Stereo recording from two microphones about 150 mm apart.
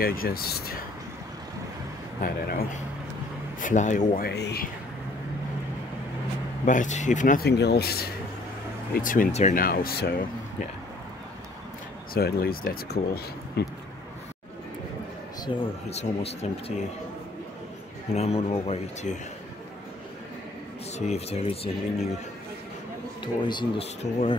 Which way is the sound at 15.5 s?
45° left (ahead or behind).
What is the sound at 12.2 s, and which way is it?
Speech, 80° left.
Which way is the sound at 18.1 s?
45° left (ahead or behind).